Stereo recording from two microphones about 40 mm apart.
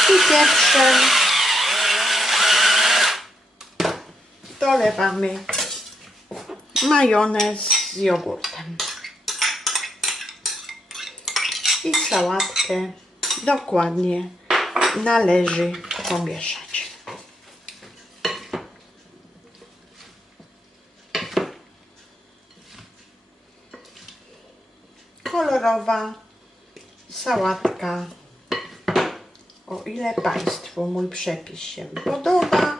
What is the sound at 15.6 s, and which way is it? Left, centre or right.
Speech, centre.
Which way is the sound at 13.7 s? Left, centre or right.
Centre.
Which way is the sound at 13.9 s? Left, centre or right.
Centre.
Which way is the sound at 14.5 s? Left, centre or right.
Centre.